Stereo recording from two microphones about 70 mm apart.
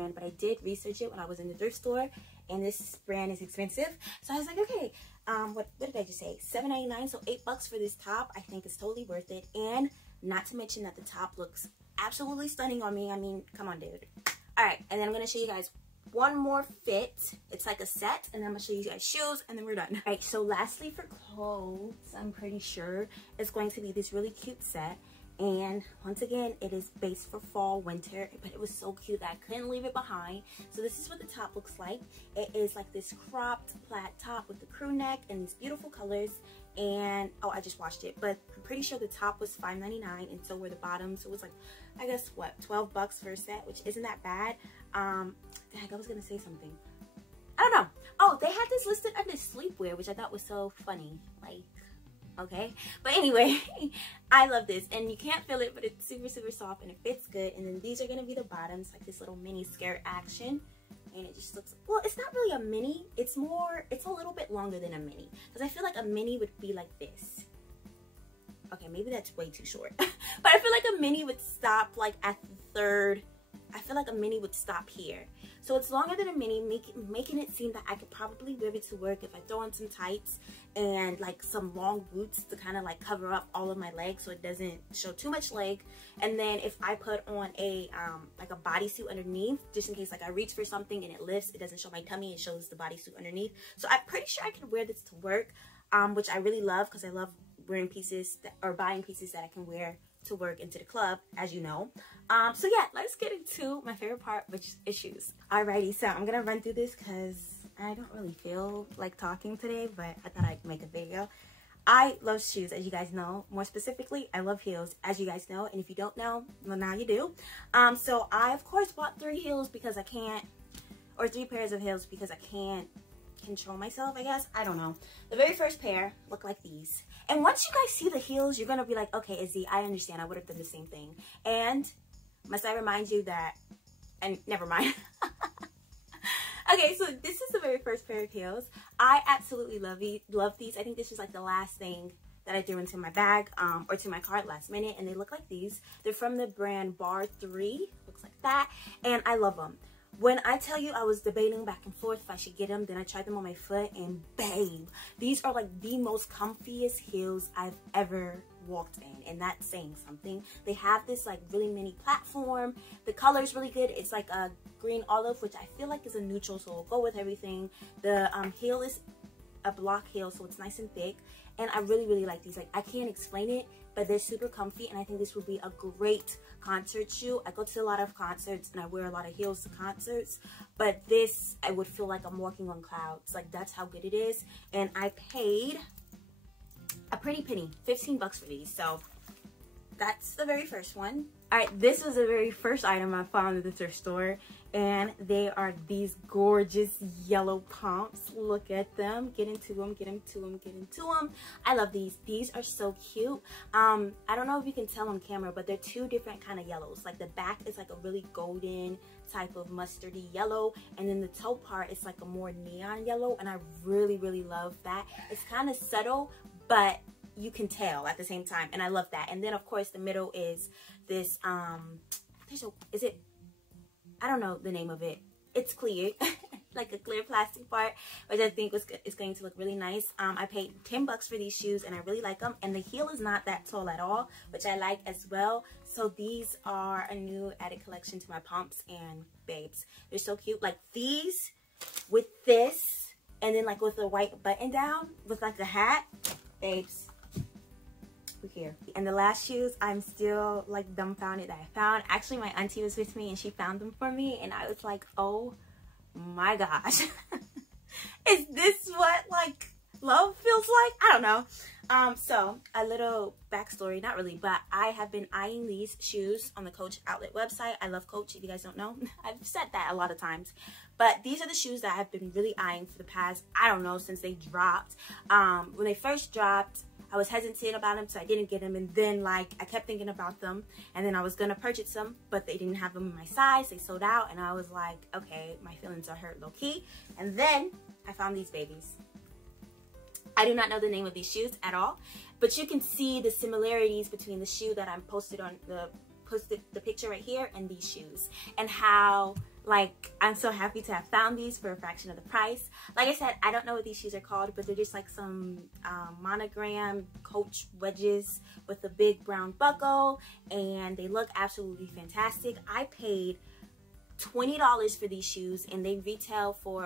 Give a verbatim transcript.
but I did research it when I was in the thrift store, and this brand is expensive. So I was like, okay, um, what, what did I just say? seven ninety-nine, so eight bucks for this top. I think it's totally worth it, and not to mention that the top looks absolutely stunning on me. I mean, come on, dude. All right, and then I'm gonna show you guys one more fit. It's like a set, and then I'm gonna show you guys shoes, and then we're done. All right, so lastly for clothes, I'm pretty sure it's going to be this really cute set. And once again, it is based for fall, winter, but it was so cute that I couldn't leave it behind. So this is what the top looks like. It is like this cropped plaid top with the crew neck and these beautiful colors. And oh, I just washed it, but I'm pretty sure the top was five ninety-nine, and so were the bottoms. So it was like, I guess what, twelve bucks for a set, which isn't that bad. Um, dang, I was gonna say something. I don't know. Oh, they had this listed under sleepwear, which I thought was so funny. Like, okay, but anyway, I love this, and you can't feel it, but it's super super soft and it fits good. And then these are gonna be the bottoms, like this little mini skirt action, and it just looks, well, it's not really a mini, it's more, it's a little bit longer than a mini, because I feel like a mini would be like this. Okay, maybe that's way too short, but I feel like a mini would stop like at the third. I feel like a mini would stop here. So it's longer than a mini, make, making it seem that I could probably wear it to work if I throw on some tights and like some long boots to kind of like cover up all of my legs so it doesn't show too much leg. And then if I put on a um, like a bodysuit underneath, just in case like I reach for something and it lifts, it doesn't show my tummy, it shows the bodysuit underneath. So I'm pretty sure I could wear this to work, um, which I really love because I love wearing pieces that, or buying pieces that I can wear to work into the club, as you know. Um so yeah, let's get into my favorite part, which is shoes. Alrighty, so I'm gonna run through this because I don't really feel like talking today, but I thought I'd make a video. I love shoes, as you guys know. More specifically, I love heels, as you guys know, and if you don't know, well, now you do. Um so I of course bought three heels because I can't, or three pairs of heels because I can't control myself, I guess. I don't know. The very first pair look like these, and once you guys see the heels, you're gonna be like, okay, Izzy, I understand, I would have done the same thing. And must I remind you that, and never mind. Okay, so this is the very first pair of heels. I absolutely love these, love these. I think this is like the last thing that I threw into my bag um, or to my cart last minute, and they look like these. They're from the brand Bar three, looks like that, and I love them. When I tell you I was debating back and forth if I should get them, then I tried them on my foot, and babe, these are like the most comfiest heels I've ever walked in, and that's saying something. They have this like really mini platform. The color is really good. It's like a green olive, which I feel like is a neutral, so it'll go with everything. The um, heel is a block heel, so it's nice and thick, and I really really like these. Like, I can't explain it, but they're super comfy, and I think this would be a great concert shoe. I go to a lot of concerts and I wear a lot of heels to concerts, but this, I would feel like I'm walking on clouds. Like, that's how good it is. And I paid a pretty penny, fifteen bucks for these. So that's the very first one. All right, this was the very first item I found at the thrift store, and they are these gorgeous yellow pumps. Look at them. Get into them, get into them, get into them. I love these. These are so cute. Um, I don't know if you can tell on camera, but they're two different kind of yellows. Like, the back is like a really golden type of mustardy yellow, and then the toe part is like a more neon yellow, and I really, really love that. It's kind of subtle, but you can tell at the same time, and I love that. And then of course the middle is this um there's a, is it I don't know the name of it, it's clear like a clear plastic part, which I think was is going to look really nice. um I paid ten bucks for these shoes, and I really like them, and the heel is not that tall at all, which I like as well. So these are a new added collection to my pumps, and babes, they're so cute. Like, these with this, and then like with a white button down with like a hat, babes, we're here. And the last shoes, I'm still like dumbfounded that I found. Actually, my auntie was with me and she found them for me, and I was like, oh my gosh. Is this what like love feels like? I don't know. Um so a little backstory, not really, but I have been eyeing these shoes on the Coach outlet website. I love Coach, if you guys don't know. I've said that a lot of times, but these are the shoes that I've been really eyeing for the past, I don't know, since they dropped. Um when they first dropped, I was hesitant about them, so I didn't get them, and then like I kept thinking about them, and then I was gonna purchase them, but they didn't have them in my size. They sold out, and I was like, okay, my feelings are hurt low-key. And then I found these babies. I do not know the name of these shoes at all, but you can see the similarities between the shoe that I'm posted on the posted the picture right here and these shoes, and how like I'm so happy to have found these for a fraction of the price. Like I said, I don't know what these shoes are called, but they're just like some um, monogram Coach wedges with a big brown buckle, and they look absolutely fantastic. I paid twenty dollars for these shoes, and they retail for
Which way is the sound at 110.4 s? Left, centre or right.
Left.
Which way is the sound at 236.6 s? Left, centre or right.
Centre.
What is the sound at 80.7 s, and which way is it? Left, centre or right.
A woman's voice, left.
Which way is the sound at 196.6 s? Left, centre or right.
Left.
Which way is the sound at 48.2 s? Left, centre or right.
Left.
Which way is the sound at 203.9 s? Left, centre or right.
Centre.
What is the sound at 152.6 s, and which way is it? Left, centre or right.
A woman's voice, left.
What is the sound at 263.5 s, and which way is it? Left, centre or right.
A woman's voice, right.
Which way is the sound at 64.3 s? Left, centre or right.
Centre.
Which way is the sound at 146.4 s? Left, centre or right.
Left.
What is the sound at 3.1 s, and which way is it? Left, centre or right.
Speech, right.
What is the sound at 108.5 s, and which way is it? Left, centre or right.
Speech, left.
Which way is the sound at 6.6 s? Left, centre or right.
Right.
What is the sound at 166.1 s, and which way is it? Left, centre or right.
A woman's voice, centre.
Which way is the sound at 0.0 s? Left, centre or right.
Right.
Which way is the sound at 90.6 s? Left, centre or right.
Left.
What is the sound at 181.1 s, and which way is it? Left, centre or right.
Speech, left.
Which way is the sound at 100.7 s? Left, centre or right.
Left.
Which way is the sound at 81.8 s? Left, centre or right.
Left.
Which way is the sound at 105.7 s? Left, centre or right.
Left.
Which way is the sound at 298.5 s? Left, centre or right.
Right.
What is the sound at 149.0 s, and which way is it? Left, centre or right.
A woman's voice, left.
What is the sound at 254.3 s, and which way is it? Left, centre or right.
A woman's voice, right.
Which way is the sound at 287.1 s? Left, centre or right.
Right.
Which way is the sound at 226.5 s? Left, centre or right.
Left.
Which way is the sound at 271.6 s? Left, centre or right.
Centre.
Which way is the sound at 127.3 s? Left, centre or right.
Left.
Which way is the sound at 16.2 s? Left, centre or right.
Right.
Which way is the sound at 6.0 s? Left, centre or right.
Right.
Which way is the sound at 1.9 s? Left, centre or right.
Right.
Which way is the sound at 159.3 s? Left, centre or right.
Left.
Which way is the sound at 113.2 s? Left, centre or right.
Left.